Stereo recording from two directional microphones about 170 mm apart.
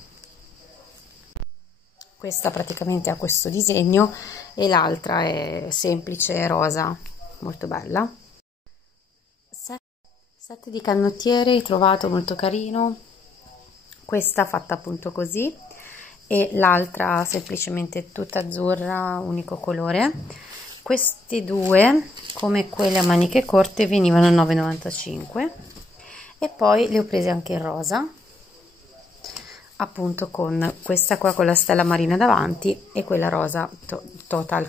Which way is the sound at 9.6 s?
20° left (ahead or behind).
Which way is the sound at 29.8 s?
10° left (ahead or behind).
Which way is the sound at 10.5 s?
25° left (ahead or behind).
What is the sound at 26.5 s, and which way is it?
Speech, 5° right (ahead or behind).